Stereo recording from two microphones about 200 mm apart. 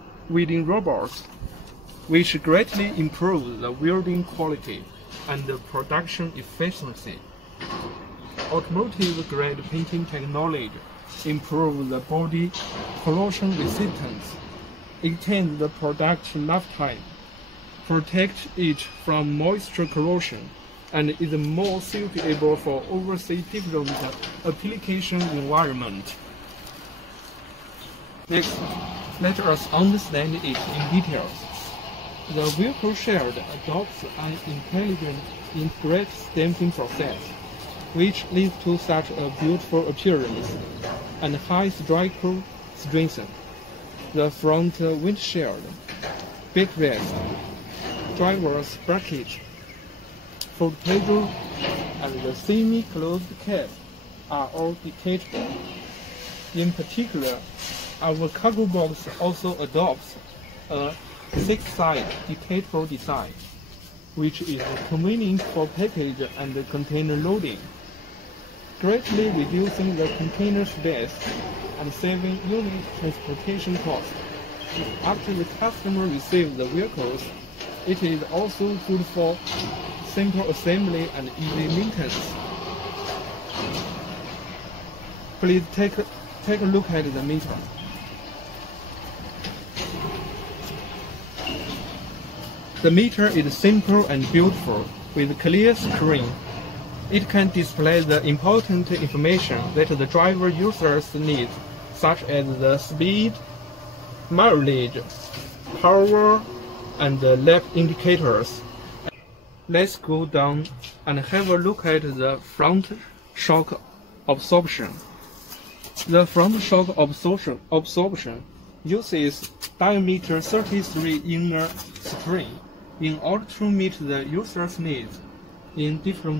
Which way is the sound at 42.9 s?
30° left (ahead or behind).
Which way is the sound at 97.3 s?
35° left (ahead or behind).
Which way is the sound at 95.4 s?
35° left (ahead or behind).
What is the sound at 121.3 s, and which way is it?
Speech, 35° left (ahead or behind).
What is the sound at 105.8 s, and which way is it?
Speech, 35° left (ahead or behind).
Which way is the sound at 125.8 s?
Centre (ahead or behind).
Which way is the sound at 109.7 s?
45° left (ahead or behind).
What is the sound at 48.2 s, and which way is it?
Speech, 40° left (ahead or behind).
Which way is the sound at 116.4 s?
35° left (ahead or behind).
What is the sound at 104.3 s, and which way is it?
Speech, 35° left (ahead or behind).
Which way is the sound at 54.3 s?
25° left (ahead or behind).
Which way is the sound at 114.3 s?
35° left (ahead or behind).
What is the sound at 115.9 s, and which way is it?
Speech, 45° left (ahead or behind).